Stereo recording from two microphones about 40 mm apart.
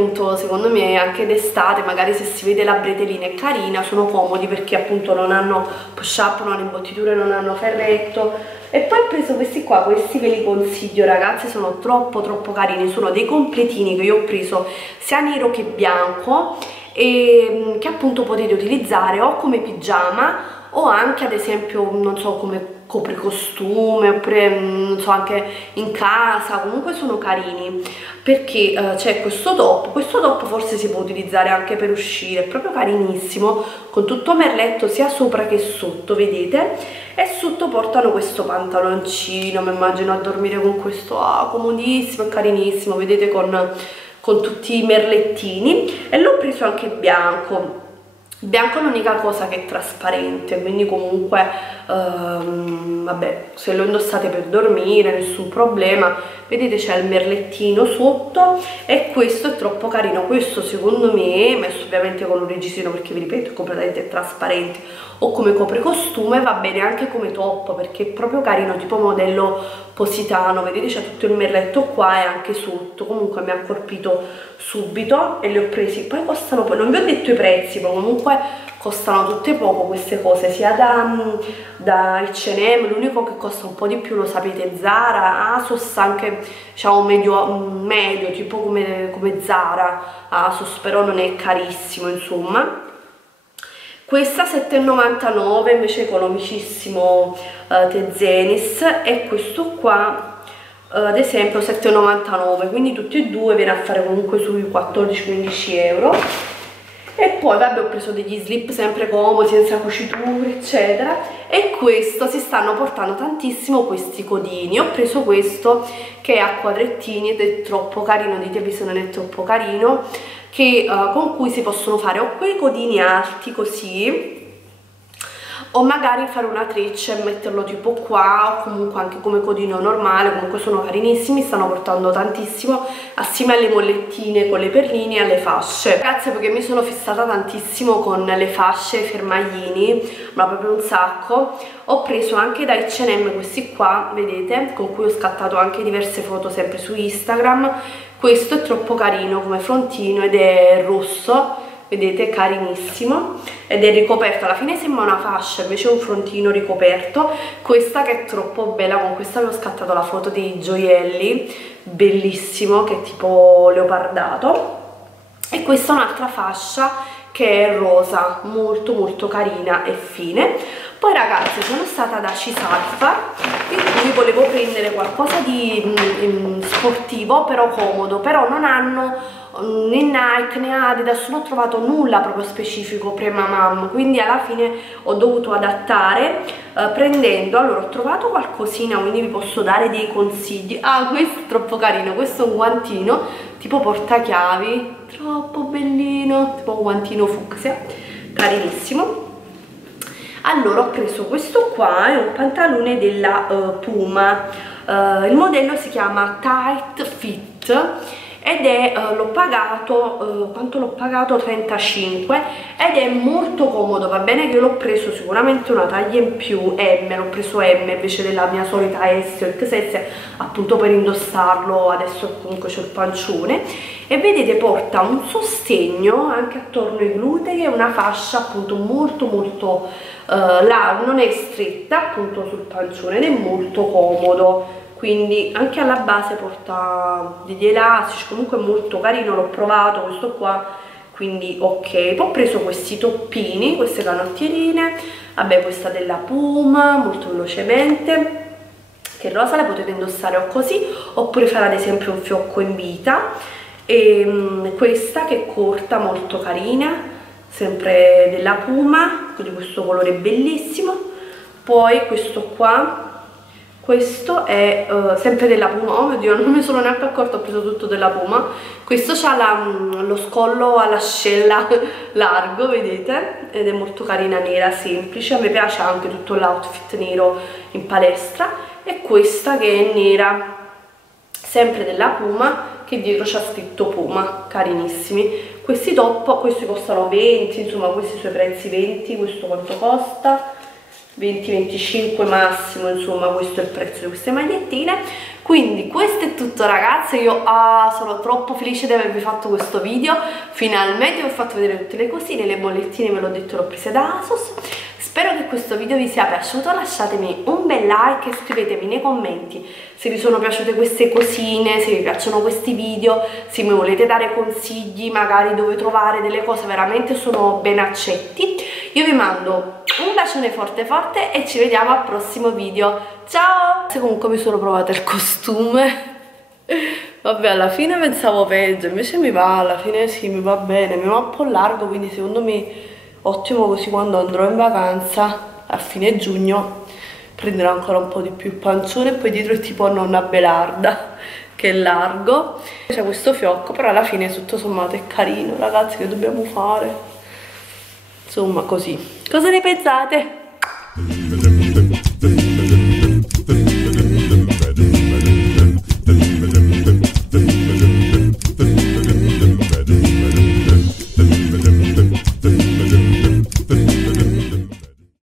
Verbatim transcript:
Secondo me anche d'estate, magari se si vede la bretelina è carina, sono comodi perché appunto non hanno push-up, non hanno imbottiture, non hanno ferretto. E poi ho preso questi qua, questi ve li consiglio ragazzi, sono troppo troppo carini, sono dei completini che io ho preso sia nero che bianco e che appunto potete utilizzare o come pigiama o anche ad esempio, non so, come copricostume, oppure non so, anche in casa. Comunque sono carini perché uh, c'è questo top, questo top forse si può utilizzare anche per uscire, è proprio carinissimo, con tutto merletto sia sopra che sotto, vedete? E sotto portano questo pantaloncino, mi immagino a dormire con questo, ah, comodissimo e carinissimo, vedete, con, con tutti i merlettini. E l'ho preso anche bianco. Il bianco è l'unica cosa che è trasparente, quindi comunque um, vabbè, se lo indossate per dormire nessun problema. Vedete, c'è il merlettino sotto e questo è troppo carino. Questo secondo me, messo ovviamente con un reggiseno perché vi ripeto è completamente trasparente, o come copricostume, va bene anche come top perché è proprio carino, tipo modello positano. Vedete, c'è tutto il merletto qua e anche sotto. Comunque mi ha colpito subito e li ho presi. Poi costano, poi non vi ho detto i prezzi, ma comunque costano tutte poco queste cose, sia da, da H and M. L'unico che costa un po' di più lo sapete, Zara, ASOS anche diciamo medio, medio tipo come, come Zara, ASOS, però non è carissimo insomma. Questa sette e novantanove invece economicissimo, uh, Tezenis, e questo qua uh, ad esempio sette e novantanove, quindi tutti e due viene a fare comunque sui quattordici quindici euro. E poi vabbè, ho preso degli slip sempre comodi, senza cuciture eccetera, e questo si stanno portando tantissimo questi codini. Ho preso questo che è a quadrettini ed è troppo carino, ditemi se non è troppo carino, che, uh, con cui si possono fare o quei codini alti così, o magari fare una treccia e metterlo tipo qua, o comunque anche come codino normale. Comunque sono carinissimi, stanno portando tantissimo assieme alle mollettine con le perline e alle fasce. Ragazzi, perché mi sono fissata tantissimo con le fasce, i fermaglini, ma proprio un sacco, ho preso anche da H and M questi qua, vedete, con cui ho scattato anche diverse foto sempre su Instagram. Questo è troppo carino come frontino ed è rosso, vedete, carinissimo, ed è ricoperto, alla fine sembra una fascia invece è un frontino ricoperto. Questa che è troppo bella, con questa avevo scattato la foto dei gioielli, bellissimo, che è tipo leopardato. E questa è un'altra fascia che è rosa, molto molto carina e fine. Poi ragazzi, sono stata da Cisalfa, in cui volevo prendere qualcosa di mm, sportivo però comodo, però non hanno né Nike né Adidas, non ho trovato nulla proprio specifico Prima Mam, quindi alla fine ho dovuto adattare eh, prendendo, allora ho trovato qualcosina, quindi vi posso dare dei consigli. Ah, questo è troppo carino, questo è un guantino tipo portachiavi, troppo bellino, tipo un guantino fucsia, carinissimo. Allora ho preso questo qua, è un pantalone della uh, Puma, uh, il modello si chiama Tight Fit ed è, uh, l'ho pagato, uh, quanto l'ho pagato? trentacinque, ed è molto comodo. Va bene che io l'ho preso sicuramente una taglia in più, M, l'ho preso M invece della mia solita S o X S, appunto per indossarlo, adesso comunque c'ho il pancione, e vedete porta un sostegno anche attorno ai glutei, una fascia appunto molto molto uh, larga, non è stretta appunto sul pancione ed è molto comodo. Quindi anche alla base porta degli elastici, comunque molto carino, l'ho provato questo qua, quindi ok. Poi ho preso questi toppini, queste canottierine, vabbè questa della Puma, molto velocemente, che rosa, le potete indossare o così, oppure fare ad esempio un fiocco in vita, e um, questa che è corta, molto carina, sempre della Puma, quindi questo colore bellissimo. Poi questo qua, questo è uh, sempre della Puma, oh mio Dio, non mi sono neanche accorta, ho preso tutto della Puma. Questo ha lo scollo all'ascella largo, vedete? Ed è molto carina, nera, semplice, a me piace anche tutto l'outfit nero in palestra. E questa che è nera, sempre della Puma, che dietro c'ha scritto Puma, carinissimi. Questi top, questi costano venti, insomma questi sui prezzi venti, questo quanto costa? venti venticinque massimo, insomma questo è il prezzo di queste magliettine. Quindi questo è tutto ragazze, io ah, sono troppo felice di avervi fatto questo video, finalmente vi ho fatto vedere tutte le cosine, le bollettine ve l'ho detto l'ho prese da ASOS. Spero che questo video vi sia piaciuto, lasciatemi un bel like e scrivetemi nei commenti se vi sono piaciute queste cosine, se vi piacciono questi video, se mi volete dare consigli magari dove trovare delle cose, veramente sono ben accetti. Io vi mando un bacione forte forte e ci vediamo al prossimo video, ciao! Se comunque mi sono provata il costume, vabbè alla fine pensavo peggio, invece mi va, alla fine sì mi va bene, mi va un po' largo, quindi secondo me ottimo, così quando andrò in vacanza a fine giugno prenderò ancora un po' di più il pancione, e poi dietro è tipo nonna Belarda che è largo, c'è questo fiocco, però alla fine tutto sommato è carino ragazzi. Che dobbiamo fare? Insomma così, cosa ne pensate?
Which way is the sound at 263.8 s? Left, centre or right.
Centre.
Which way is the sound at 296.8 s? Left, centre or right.
Centre.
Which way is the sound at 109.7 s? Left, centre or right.
Right.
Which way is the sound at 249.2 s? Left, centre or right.
Centre.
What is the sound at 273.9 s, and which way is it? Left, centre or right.
A woman's voice, centre.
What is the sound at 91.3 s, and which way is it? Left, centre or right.
A man's voice, centre.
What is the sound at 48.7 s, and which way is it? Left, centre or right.
A woman's voice, centre.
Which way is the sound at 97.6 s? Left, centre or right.
Centre.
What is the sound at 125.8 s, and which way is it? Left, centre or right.
A woman's voice, centre.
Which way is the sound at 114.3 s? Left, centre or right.
Centre.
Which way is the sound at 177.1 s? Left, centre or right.
Centre.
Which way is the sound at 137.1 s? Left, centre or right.
Centre.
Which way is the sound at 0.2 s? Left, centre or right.
Centre.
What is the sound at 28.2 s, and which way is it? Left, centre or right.
A woman's voice, centre.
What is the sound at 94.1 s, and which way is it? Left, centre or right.
A man's voice, centre.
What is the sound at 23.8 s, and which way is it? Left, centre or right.
A woman's voice, centre.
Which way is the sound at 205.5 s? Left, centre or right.
Centre.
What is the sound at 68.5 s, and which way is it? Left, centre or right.
Speech, centre.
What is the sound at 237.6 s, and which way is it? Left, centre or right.
A woman's voice, centre.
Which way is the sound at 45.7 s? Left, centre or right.
Centre.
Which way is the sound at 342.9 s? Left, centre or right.
Centre.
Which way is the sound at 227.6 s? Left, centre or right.
Centre.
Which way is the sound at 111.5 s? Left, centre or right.
Centre.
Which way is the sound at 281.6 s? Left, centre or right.
Centre.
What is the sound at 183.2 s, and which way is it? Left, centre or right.
A woman's voice, centre.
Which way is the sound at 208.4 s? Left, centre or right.
Centre.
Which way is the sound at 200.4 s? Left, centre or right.
Centre.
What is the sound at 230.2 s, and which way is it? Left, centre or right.
A woman's voice, centre.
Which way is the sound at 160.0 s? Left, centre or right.
Centre.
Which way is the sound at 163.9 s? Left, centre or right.
Centre.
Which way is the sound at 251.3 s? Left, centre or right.
Centre.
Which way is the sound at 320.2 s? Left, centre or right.
Centre.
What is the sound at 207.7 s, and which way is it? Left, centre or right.
Speech, centre.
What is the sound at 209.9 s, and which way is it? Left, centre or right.
A woman's voice, centre.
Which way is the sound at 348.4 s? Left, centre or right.
Centre.